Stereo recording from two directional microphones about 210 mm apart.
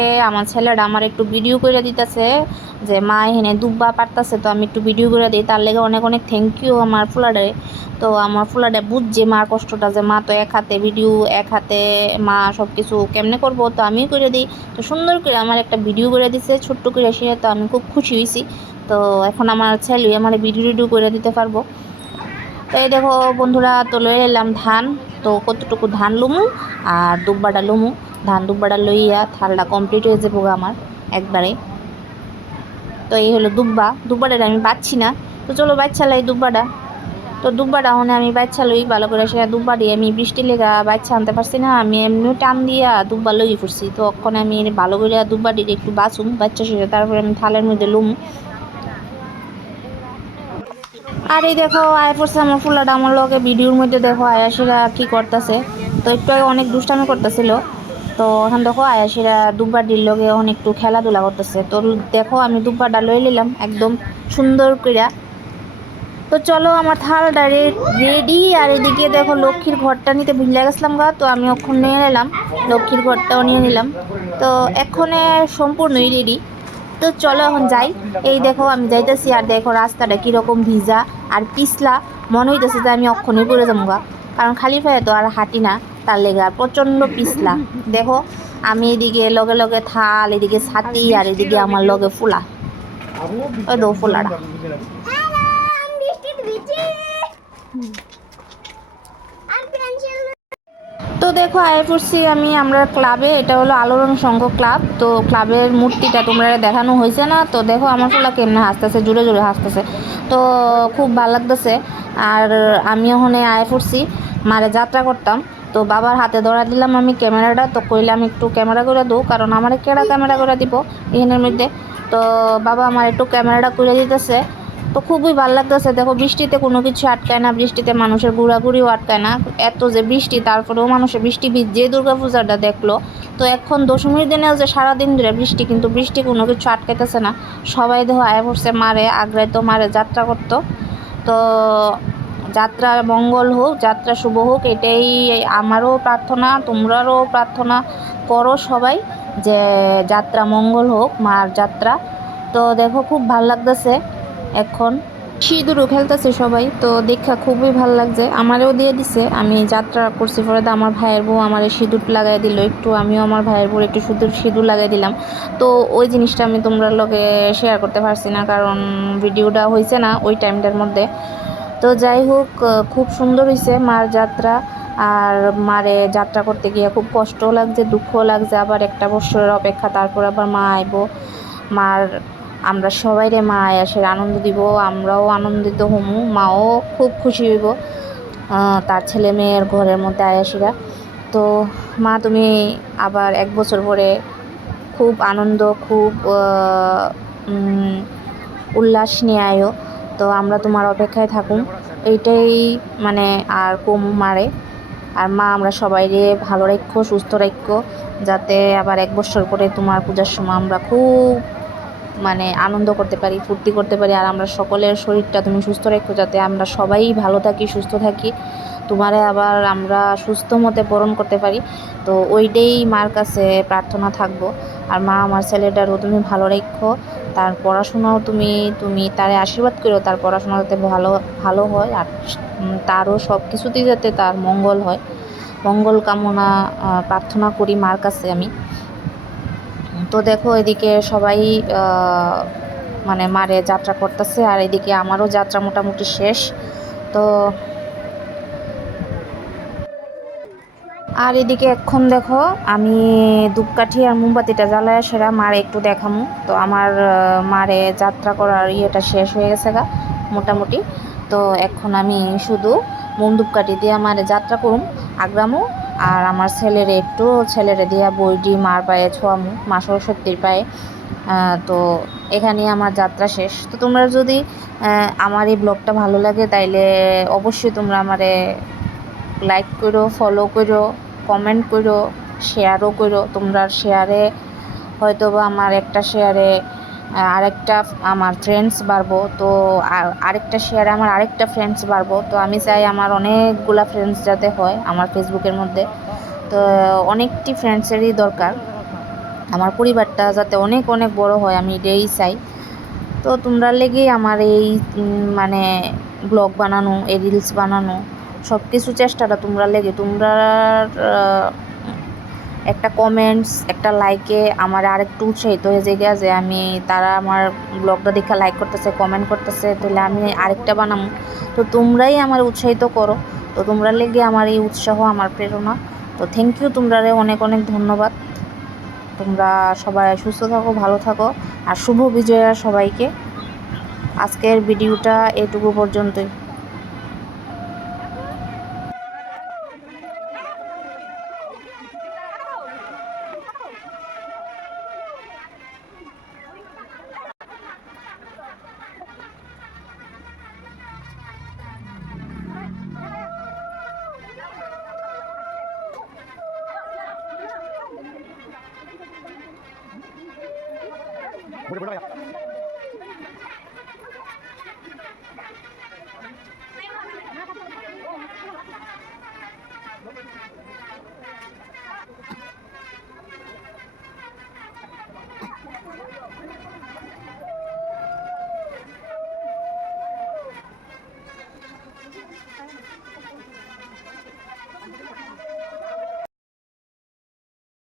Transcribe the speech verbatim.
আমার ছেলেটা আমার একটু ভিডিও করে দিতেছে যে মা এখানে দুব্বা পারতেছে, তো আমি একটু ভিডিও করে দিই, তার লেগে অনেক অনেক থ্যাংক ইউ আমার ফুলাডে। তো আমার ফুলাডে বুঝছে মার কষ্টটা, যে মা তো এক হাতে ভিডিও, এক হাতে মা সব কিছু কেমনে করবো, তো আমিও করে দিই। তো সুন্দর করে আমার একটা ভিডিও করে দিছে ছোট্ট করে সে, তো আমি খুব খুশি হয়েছি। তো এখন আমার ছেলে আমার ভিডিও ভিডিও করে দিতে পারবো। তো এই দেখো বন্ধুরা, তো লয়ে এলাম ধান, তো কতটুকু ধান লুমু আর দুব্বাটা লুমু, ধান দুব্বাটা লইয়া থালটা কমপ্লিট হয়ে যাবো আমার একবারে। তো এই হলো দুব্বা, দুব্বাটা আমি পাচ্ছি না, তো চলো বাচ্চা লাই দুব্বাটা। তো দুব্বাটা মানে আমি বাচ্চা লই ভালো করে, সে দুব্বা দিয়ে আমি বৃষ্টি লেগা বাচ্চা আনতে পারছি না, আমি এমনিও টান দিয়া দুব্বা লই ফুটছি। তো ওখানে আমি ভালো করে দুব্বা দিয়ে একটু বাঁচুম বাচ্চা শেষে, তারপরে আমি থালের মধ্যে লুম। আর এই দেখো আয় পড়ছে আমার ফুলাটা আমার লোকে ভিডিওর মধ্যে, দেখো আয়াসিরা কী করতেছে। তো একটু আগে অনেক দুষ্টামি করতেছিল, তো এখন দেখো আয়াসিরা দুব্বাডির লগে অনেক একটু খেলাধুলা করতেছে। তো দেখো আমি দুব্বাটা লয়ে নিলাম একদম সুন্দর করে। তো চলো আমার থালটা রেডি। আর এদিকে দেখো লক্ষ্মীর ঘরটা নিতে ভুলে গেছিলাম গা, তো আমি ওখানে নিয়ে নিলাম, লক্ষ্মীর ঘরটাও নিয়ে নিলাম। তো এক্ষণে সম্পূর্ণই রেডি। তো চলো এখন যাই। এই দেখো আমি যাইতেছি, আর দেখো রাস্তাটা কীরকম ভিজা আর পিছলা, মনে হইতেছে যে আমি অক্ষণই পড়ে যাবো গা, কারণ খালি পায়ে তো আর হাঁটি না, তার লেগে আর প্রচণ্ড পিছলা। দেখো আমি এদিকে লগে লগে থাল, এদিকে ছাতি, আর এদিকে আমার লগে ফুলা, ওই দো ফুলাটা। তো দেখো আয় পড়ছি আমি আমরা ক্লাবে, এটা হলো আলোড়ন সংঘ ক্লাব। তো ক্লাবের মূর্তিটা তোমরা দেখানো হয়েছে না, তো দেখো আমার ফুলা কেমনে হাসতেছে, জোরে জোরে হাসতেছে, তো খুব ভালো লাগতেছে। আর আমি ওখানে আয় পড়ছি মারে যাত্রা করতাম, তো বাবার হাতে ধরা দিলাম আমি ক্যামেরাটা, তো কইলাম একটু ক্যামেরা করে দো, কারণ আমার কেডা ক্যামেরা করে দিব এখানের মধ্যে। তো বাবা আমার একটু ক্যামেরাটা করে দিতেছে, তো খুবই ভালো লাগতেছে। দেখো বৃষ্টিতে কোনো কিছু আটকায় না, বৃষ্টিতে মানুষের ঘোরাঘুরিও আটকায় না, এত যে বৃষ্টি তারপরেও মানুষের বৃষ্টি ভিজে দুর্গা পূজাটা দেখলো। তো এখন দশমীর দিনেও যে সারাদিন ধরে বৃষ্টি, কিন্তু বৃষ্টি কোনো কিছু আটকাইতেছে না। সবাই দেখো আয় পড়ছে মারে, আগ্রায় তো মারে যাত্রা করতো। তো যাত্রা মঙ্গল হোক, যাত্রা শুভ হোক, এটাই আমারও প্রার্থনা, তোমরারও প্রার্থনা করো সবাই যে যাত্রা মঙ্গল হোক, মার যাত্রা। তো দেখো খুব ভালো লাগতেছে, এখন সিঁদুরও খেলতেছে সবাই, তো দেখা খুবই ভালো লাগছে। আমারও দিয়ে দিছে, আমি যাত্রা করছি পরে আমার ভাইয়ের বউ আমার সিঁদুর লাগাই দিল একটু, আমিও আমার ভাইয়ের বউ একটু সিঁদুর সিঁদুর লাগাই দিলাম। তো ওই জিনিসটা আমি তোমরা লগে শেয়ার করতে পারছি না, কারণ ভিডিওটা হয়েছে না ওই টাইমটার মধ্যে। তো যাই হোক খুব সুন্দর হয়েছে মার যাত্রা। আর মারে যাত্রা করতে গিয়ে খুব কষ্টও লাগছে, দুঃখও লাগছে, আবার একটা বছরের অপেক্ষা, তারপর আবার মা আইব। মার আমরা সবাই রে মা আয়াসের আনন্দ দিব, আমরাও আনন্দিত হমু, মাও খুব খুশি হইব তার ছেলে মেয়ের ঘরের মধ্যে আয়াসিরা। তো মা তুমি আবার এক বছর পরে খুব আনন্দ, খুব উল্লাস নিয়ে আয়ো। তো আমরা তোমার অপেক্ষায় থাকুম, এইটাই মানে আর কম মারে। আর মা আমরা সবাইরে ভালো রাখো, সুস্থ রাখো, যাতে আবার এক বছর পরে তোমার পূজার সময় আমরা খুব মানে আনন্দ করতে পারি, ফুর্তি করতে পারি। আর আমরা সকলের শরীরটা তুমি সুস্থ রাখো, যাতে আমরা সবাই ভালো থাকি, সুস্থ থাকি, তোমারে আবার আমরা সুস্থ মতে বরণ করতে পারি। তো ওইটাই মার কাছে প্রার্থনা থাকবো। আর মা আমার ছেলেটারও তুমি ভালো রাখো, তার পড়াশোনাও তুমি তুমি তারে আশীর্বাদ করো, তার পড়াশোনা যাতে ভালো ভালো হয়, আর তারও সব কিছুতেই যাতে তার মঙ্গল হয়, মঙ্গল কামনা প্রার্থনা করি মার কাছে আমি। তো দেখো এদিকে সবাই মানে মারে যাত্রা করতেছে, আর এদিকে আমারও যাত্রা মোটামুটি শেষ। তো আর এদিকে এখন দেখো আমি ধূপকাঠি আর মোমবাতিটা জ্বালায় সেরা মারে একটু দেখামু। তো আমার মারে যাত্রা করার ইয়েটা শেষ হয়ে গেছে গা মোটামুটি। তো এখন আমি শুধু মোম ধূপকাঠি দিয়ে মারে যাত্রা করুম, আগ্রামু, আর আমার ছেলেরে একটু ছেলেরে দিয়া বইটি মার পায়ে ছোয়ামু, মা সরস্বতীর পায়ে। তো এখানেই আমার যাত্রা শেষ। তো তোমরা যদি আমার এই ব্লগটা ভালো লাগে তাইলে অবশ্যই তোমরা আমারে লাইক করো, ফলো করো, কমেন্ট করো, শেয়ারও করো। তোমরা শেয়ারে হয়তো বা আমার একটা শেয়ারে আরেকটা আমার ফ্রেন্ডস বাড়বো, তো আরেকটা শেয়ারে আমার আরেকটা ফ্রেন্ডস বাড়বো। তো আমি চাই আমার অনেকগুলা ফ্রেন্ডস যাতে হয় আমার ফেসবুকের মধ্যে। তো অনেকটি ফ্রেন্ডসেরই দরকার, আমার পরিবারটা যাতে অনেক অনেক বড় হয়, আমি এটাই চাই। তো তোমরা লেগেই আমার এই মানে ব্লগ বানানো, এই রিলস বানানো, সব কিছু চেষ্টাটা তোমরা লেগে, তোমরা একটা কমেন্টস, একটা লাইকে আমার আরেকটু উৎসাহিত হয়ে যায় যে আমি তারা আমার ব্লগটা দেখে লাইক করতেছে, কমেন্ট করতেছে, তাহলে আমি আরেকটা বানাবো। তো তোমরাই আমার উৎসাহিত করো। তো তোমরা লেগে আমার এই উৎসাহ, আমার প্রেরণা। তো থ্যাংক ইউ, তোমরা অনেক অনেক ধন্যবাদ। তোমরা সবাই সুস্থ থাকো, ভালো থাকো, আর শুভ বিজয়া সবাইকে। আজকের ভিডিওটা এটুকু পর্যন্তই। Boleh boleh ya.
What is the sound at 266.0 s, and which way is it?
A woman's voice, 10° right (ahead or behind).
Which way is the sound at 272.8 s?
5° left (ahead or behind).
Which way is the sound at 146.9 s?
20° left (ahead or behind).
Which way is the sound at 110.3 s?
15° left (ahead or behind).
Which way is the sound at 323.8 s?
5° right (ahead or behind).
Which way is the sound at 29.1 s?
10° right (ahead or behind).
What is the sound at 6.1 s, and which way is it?
A woman's voice, 10° right (ahead or behind).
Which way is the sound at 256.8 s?
Centre (ahead or behind).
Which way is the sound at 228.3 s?
Centre (ahead or behind).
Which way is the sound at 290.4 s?
10° left (ahead or behind).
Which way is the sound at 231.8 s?
25° left (ahead or behind).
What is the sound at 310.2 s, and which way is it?
A woman's voice, 5° right (ahead or behind).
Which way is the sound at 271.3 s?
10° left (ahead or behind).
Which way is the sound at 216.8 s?
10° left (ahead or behind).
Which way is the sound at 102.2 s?
15° left (ahead or behind).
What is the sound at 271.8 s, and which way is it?
A woman's voice, 10° right (ahead or behind).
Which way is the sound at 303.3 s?
10° right (ahead or behind).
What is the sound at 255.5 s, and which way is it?
A woman's voice, 10° right (ahead or behind).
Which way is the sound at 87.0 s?
10° left (ahead or behind).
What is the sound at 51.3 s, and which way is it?
A woman's voice, 15° right (ahead or behind).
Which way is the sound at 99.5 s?
25° right (ahead or behind).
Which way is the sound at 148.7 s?
15° left (ahead or behind).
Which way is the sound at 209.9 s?
10° left (ahead or behind).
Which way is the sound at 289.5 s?
10° right (ahead or behind).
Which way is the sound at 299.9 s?
5° right (ahead or behind).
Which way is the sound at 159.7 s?
10° right (ahead or behind).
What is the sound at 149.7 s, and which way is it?
A woman's voice, 10° right (ahead or behind).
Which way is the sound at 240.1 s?
20° left (ahead or behind).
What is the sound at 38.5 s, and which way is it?
A woman's voice, 10° right (ahead or behind).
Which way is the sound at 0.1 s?
10° right (ahead or behind).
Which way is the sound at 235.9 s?
20° left (ahead or behind).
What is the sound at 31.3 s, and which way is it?
A woman's voice, 15° right (ahead or behind).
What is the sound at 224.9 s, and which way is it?
Speech, 10° left (ahead or behind).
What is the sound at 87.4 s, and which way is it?
A woman's voice, 10° right (ahead or behind).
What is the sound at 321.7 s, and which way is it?
A woman's voice, 5° right (ahead or behind).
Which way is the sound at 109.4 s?
5° right (ahead or behind).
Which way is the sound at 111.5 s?
10° right (ahead or behind).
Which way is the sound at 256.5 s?
10° left (ahead or behind).